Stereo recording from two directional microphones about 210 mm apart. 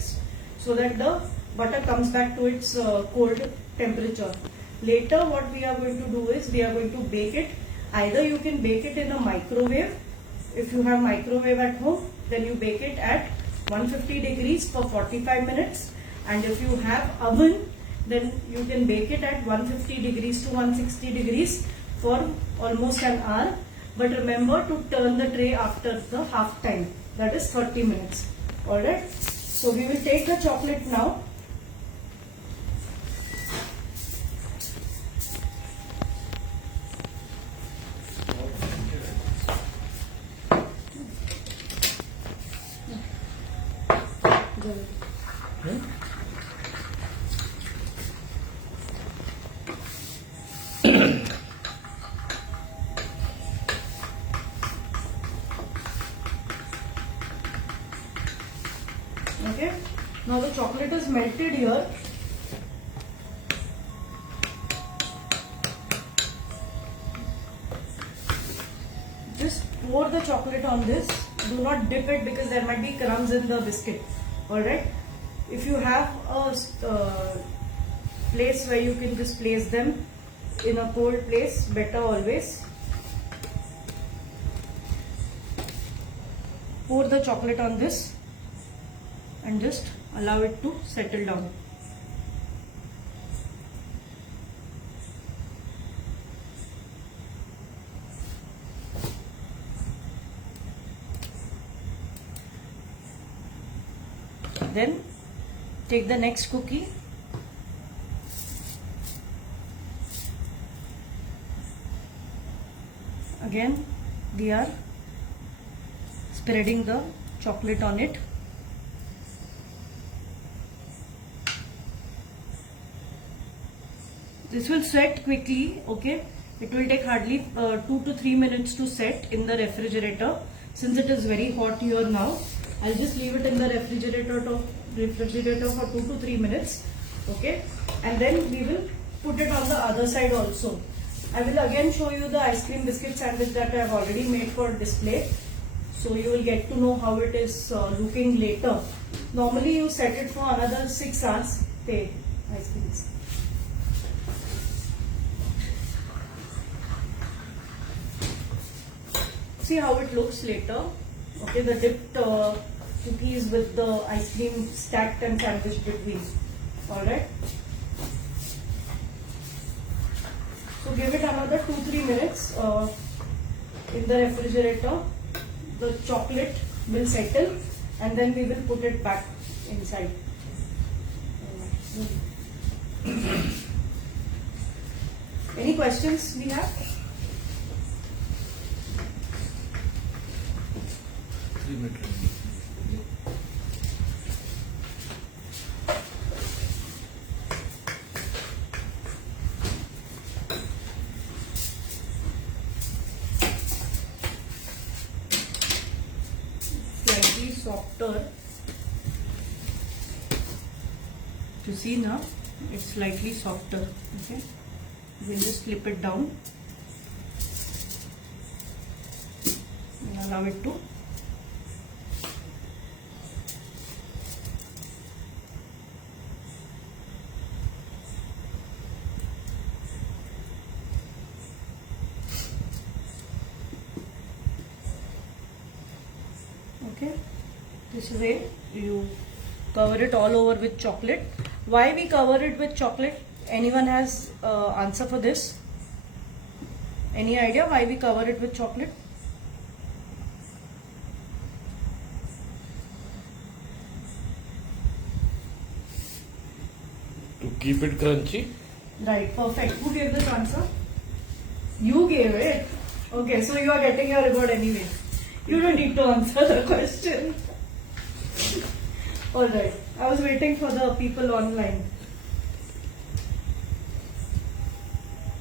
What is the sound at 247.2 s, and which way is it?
A woman's voice, 50° right (ahead or behind).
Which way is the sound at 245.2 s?
50° right (ahead or behind).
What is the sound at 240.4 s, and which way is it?
A woman's voice, 50° right (ahead or behind).